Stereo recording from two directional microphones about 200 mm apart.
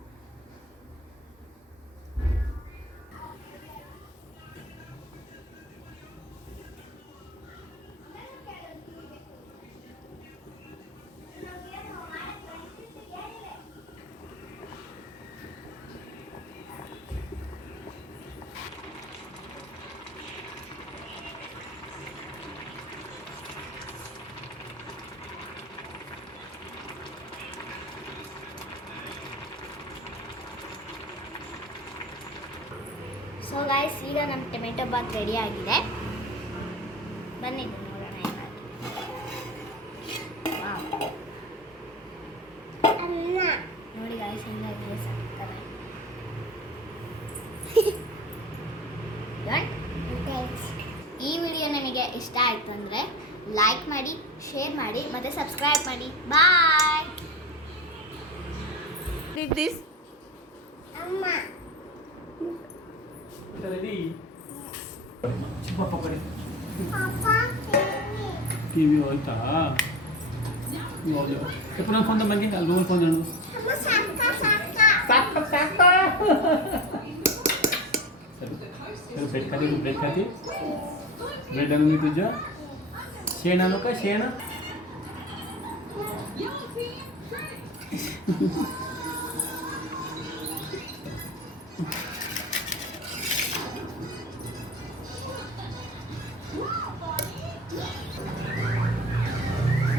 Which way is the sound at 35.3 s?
15° left (ahead or behind).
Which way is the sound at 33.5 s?
25° left (ahead or behind).